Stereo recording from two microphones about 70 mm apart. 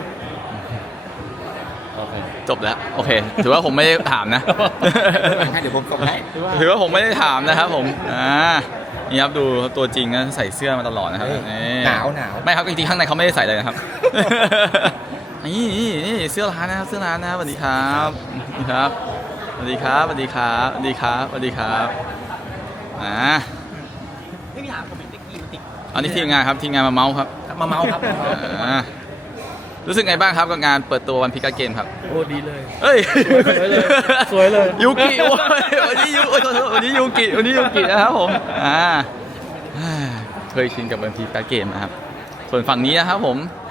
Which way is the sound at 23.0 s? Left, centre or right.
Centre.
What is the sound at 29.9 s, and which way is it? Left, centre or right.
Speech, centre.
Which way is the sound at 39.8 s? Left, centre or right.
Centre.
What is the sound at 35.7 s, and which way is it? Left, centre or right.
Speech, centre.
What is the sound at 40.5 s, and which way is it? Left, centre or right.
Speech, centre.